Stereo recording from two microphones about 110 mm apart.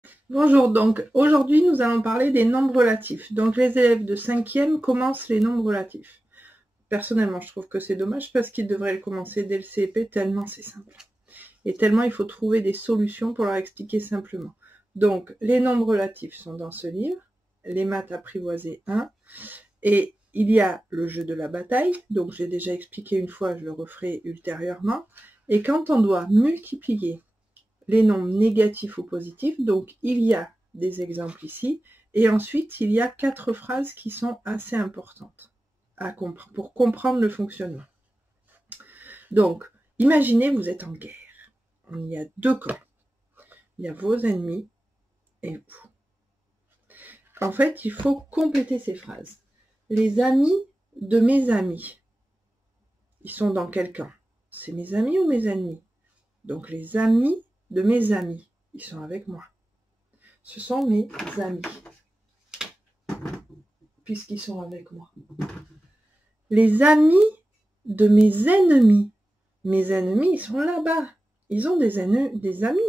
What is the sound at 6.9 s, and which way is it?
Speech, 15° right (ahead or behind).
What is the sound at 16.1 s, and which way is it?
Speech, 15° right (ahead or behind).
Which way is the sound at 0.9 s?
15° right (ahead or behind).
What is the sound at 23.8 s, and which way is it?
Speech, 15° right (ahead or behind).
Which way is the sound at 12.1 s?
10° right (ahead or behind).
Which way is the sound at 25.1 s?
20° right (ahead or behind).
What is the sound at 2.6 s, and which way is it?
Speech, centre (ahead or behind).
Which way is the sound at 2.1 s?
15° right (ahead or behind).